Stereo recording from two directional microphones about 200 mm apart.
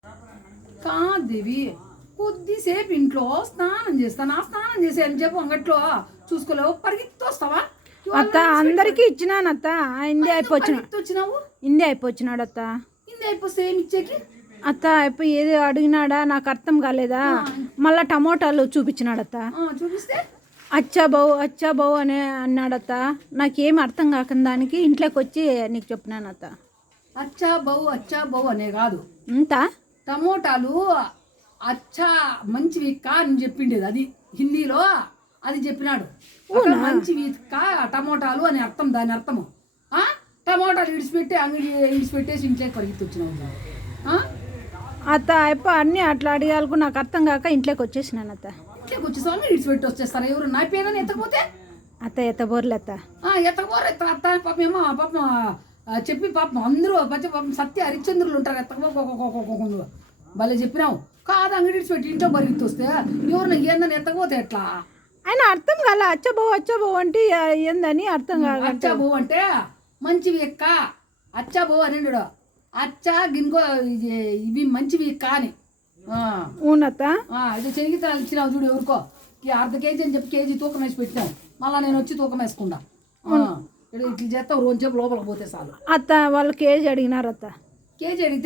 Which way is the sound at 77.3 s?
20° left (ahead or behind).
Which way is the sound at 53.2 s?
20° left (ahead or behind).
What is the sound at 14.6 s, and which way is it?
Speech, centre (ahead or behind).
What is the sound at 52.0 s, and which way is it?
A woman's voice, 5° right (ahead or behind).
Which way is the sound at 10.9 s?
20° left (ahead or behind).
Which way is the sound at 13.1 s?
20° left (ahead or behind).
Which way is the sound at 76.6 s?
5° right (ahead or behind).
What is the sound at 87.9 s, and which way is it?
A woman's voice, 20° left (ahead or behind).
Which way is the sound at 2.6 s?
15° left (ahead or behind).